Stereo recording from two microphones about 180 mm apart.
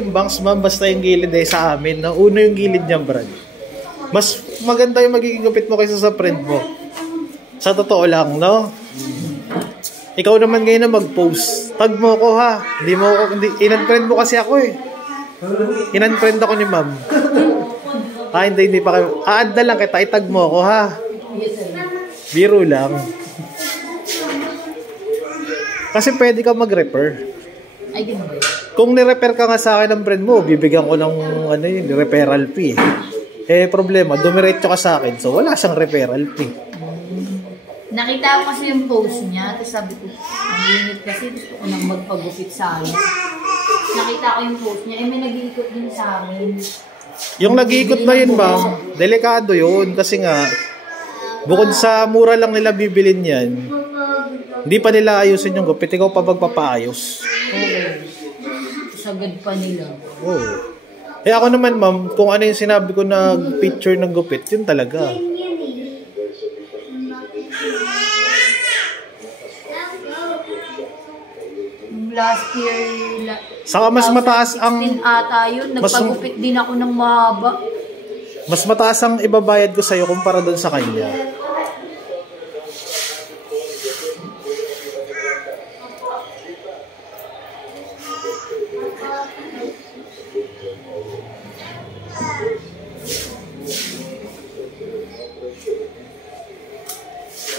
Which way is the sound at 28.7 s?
5° left (ahead or behind).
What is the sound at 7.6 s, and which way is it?
Speech, 5° left (ahead or behind).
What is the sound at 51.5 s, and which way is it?
A man's voice, centre (ahead or behind).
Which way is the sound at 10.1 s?
5° left (ahead or behind).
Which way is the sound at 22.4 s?
Centre (ahead or behind).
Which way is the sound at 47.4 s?
Centre (ahead or behind).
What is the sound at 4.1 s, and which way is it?
A man's voice, centre (ahead or behind).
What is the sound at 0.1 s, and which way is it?
Speech, 5° right (ahead or behind).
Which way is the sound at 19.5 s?
5° left (ahead or behind).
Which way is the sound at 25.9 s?
Centre (ahead or behind).